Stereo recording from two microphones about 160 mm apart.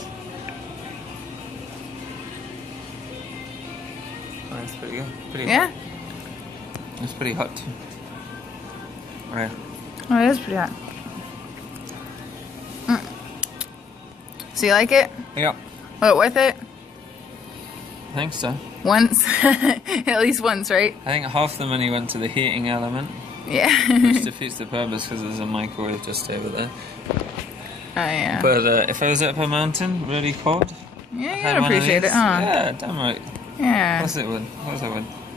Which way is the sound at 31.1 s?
5° right (ahead or behind).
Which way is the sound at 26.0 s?
80° right.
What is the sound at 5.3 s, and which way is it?
Speech, 20° right (ahead or behind).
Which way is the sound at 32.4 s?
30° right (ahead or behind).